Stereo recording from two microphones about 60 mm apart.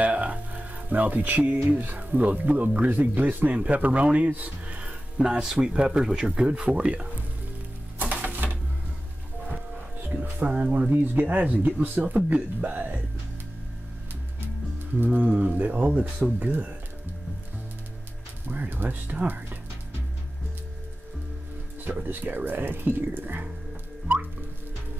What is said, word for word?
Yeah, melty cheese, little little grizzly glistening pepperonis, nice sweet peppers, which are good for you. Just gonna find one of these guys and get myself a good bite. Mmm, they all look so good. Where do I start? Start with this guy right here.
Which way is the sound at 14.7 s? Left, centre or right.
Right.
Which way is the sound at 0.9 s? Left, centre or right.
Right.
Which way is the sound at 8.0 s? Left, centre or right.
Right.